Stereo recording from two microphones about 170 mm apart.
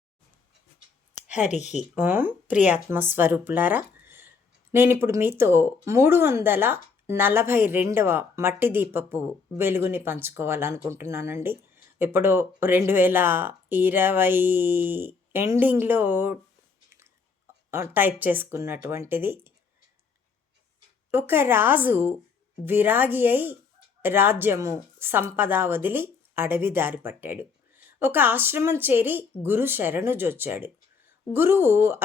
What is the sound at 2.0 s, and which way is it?
Speech, 10° right (ahead or behind).